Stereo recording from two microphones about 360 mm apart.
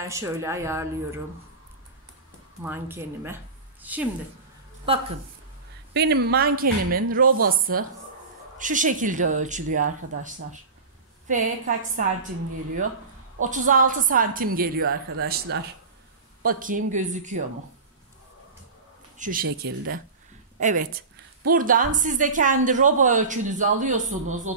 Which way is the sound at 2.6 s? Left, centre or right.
Centre.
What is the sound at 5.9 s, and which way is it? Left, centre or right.
Speech, right.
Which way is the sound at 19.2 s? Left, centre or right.
Right.